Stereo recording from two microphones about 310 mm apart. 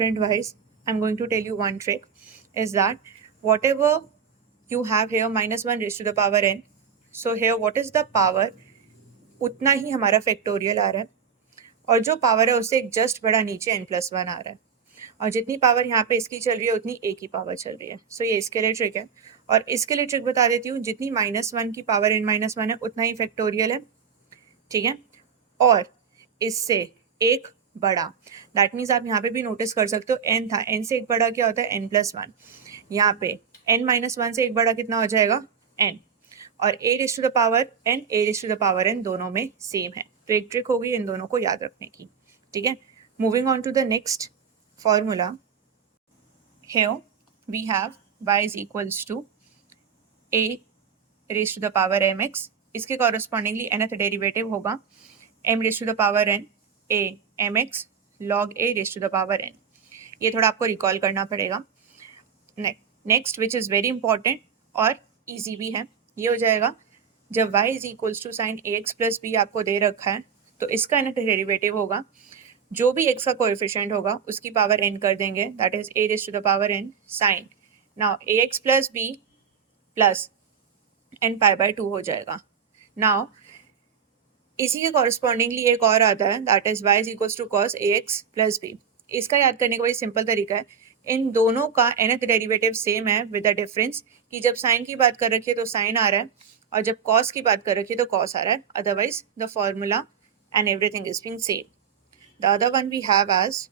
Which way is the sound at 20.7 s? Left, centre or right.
Centre.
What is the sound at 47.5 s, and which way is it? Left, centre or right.
Speech, centre.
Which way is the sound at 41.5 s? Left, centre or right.
Centre.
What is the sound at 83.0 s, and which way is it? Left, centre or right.
Speech, centre.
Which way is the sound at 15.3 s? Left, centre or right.
Centre.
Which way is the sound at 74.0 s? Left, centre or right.
Centre.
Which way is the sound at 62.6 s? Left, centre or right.
Centre.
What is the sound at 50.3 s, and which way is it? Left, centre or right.
A woman's voice, centre.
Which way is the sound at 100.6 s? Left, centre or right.
Centre.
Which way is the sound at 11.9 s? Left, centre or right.
Centre.